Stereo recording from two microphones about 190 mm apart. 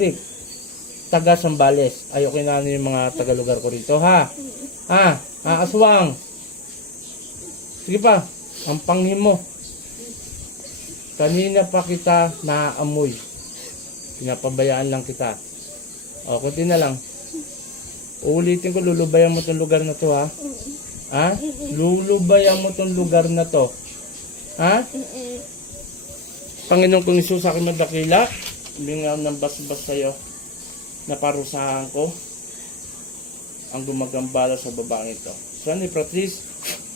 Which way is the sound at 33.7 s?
50° left (ahead or behind).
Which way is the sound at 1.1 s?
55° left (ahead or behind).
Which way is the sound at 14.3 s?
60° left (ahead or behind).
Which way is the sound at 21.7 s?
55° left (ahead or behind).